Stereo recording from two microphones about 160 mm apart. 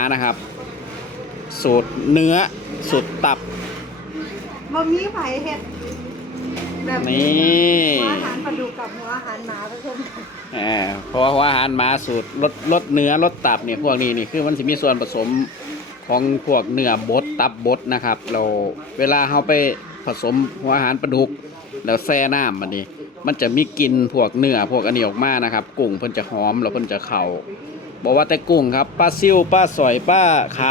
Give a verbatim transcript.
นะครับสูตรเนื้อสูตรตับบ่มีไผ่เห็ดแบบนี้หัวอาหารปลาดุกกับหัวอาหารหมาผสมกันอ่าเพราะว่าหัวอาหารหมาสูตรลดลดเนื้อลดตับเนี่ยพวกนี้นี่คือมันจะมีส่วนผสมของพวกเนื้อบดตับบดนะครับเราเวลาเราไปผสมหัวอาหารปลาดุกแล้วแช่น้ำมันนี่มันจะมีกลิ่นพวกเนื้อพวกอันนี้ออกมานะครับกุ้งเพิ่นจะหอมแล้วเพิ่นจะเข่าบอกว่าแต่กุ้งครับปลาซิวปลาสอยปลาขาว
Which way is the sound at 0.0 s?
55° left (ahead or behind).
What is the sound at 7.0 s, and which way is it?
Speech, 60° left (ahead or behind).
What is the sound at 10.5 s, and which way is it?
Speech, 30° left (ahead or behind).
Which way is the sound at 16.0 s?
65° left (ahead or behind).